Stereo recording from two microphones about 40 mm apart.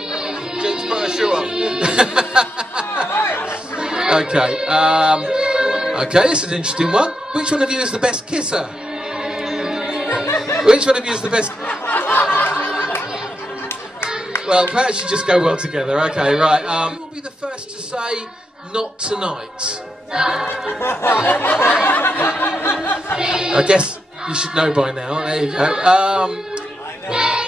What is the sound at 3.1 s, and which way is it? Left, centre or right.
Chatter, left.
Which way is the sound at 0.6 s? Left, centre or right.
Centre.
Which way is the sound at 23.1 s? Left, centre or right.
Right.